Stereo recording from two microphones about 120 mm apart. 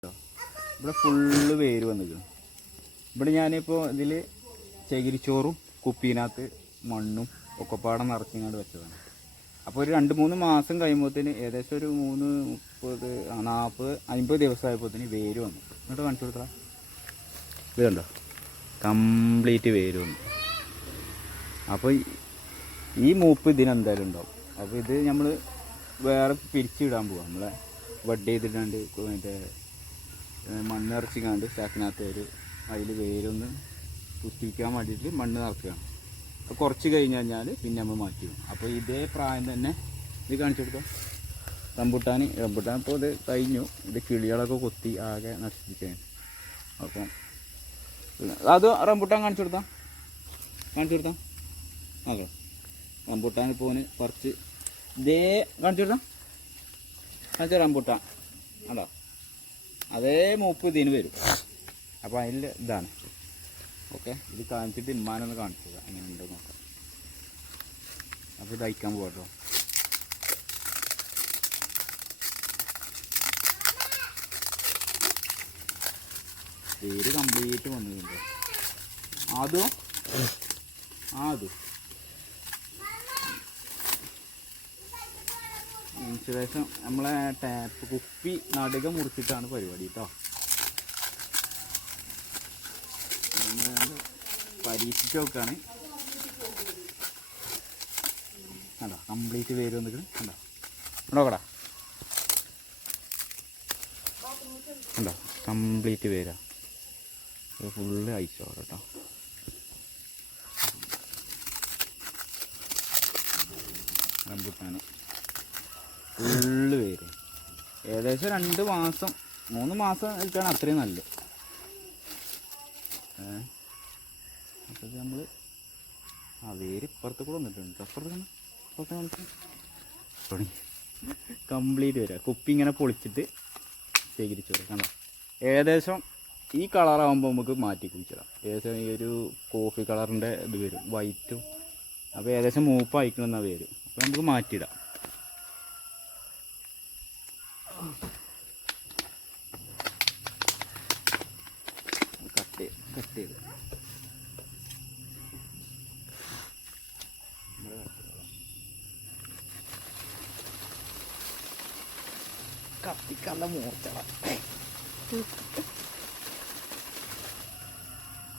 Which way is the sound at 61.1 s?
55° left (ahead or behind).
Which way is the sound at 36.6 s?
25° left (ahead or behind).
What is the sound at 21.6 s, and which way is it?
Speech, 20° left (ahead or behind).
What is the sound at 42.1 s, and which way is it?
Speech, 35° left (ahead or behind).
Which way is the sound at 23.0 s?
20° left (ahead or behind).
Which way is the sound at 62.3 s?
20° left (ahead or behind).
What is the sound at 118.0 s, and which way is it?
Speech, 10° left (ahead or behind).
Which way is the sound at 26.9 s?
5° left (ahead or behind).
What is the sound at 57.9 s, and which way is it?
Speech, 90° left.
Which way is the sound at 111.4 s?
15° left (ahead or behind).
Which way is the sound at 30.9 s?
25° left (ahead or behind).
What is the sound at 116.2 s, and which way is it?
Speech, 25° left (ahead or behind).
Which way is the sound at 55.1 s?
60° left (ahead or behind).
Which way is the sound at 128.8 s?
20° left (ahead or behind).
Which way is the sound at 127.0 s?
5° right (ahead or behind).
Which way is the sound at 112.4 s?
Centre (ahead or behind).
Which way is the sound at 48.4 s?
5° left (ahead or behind).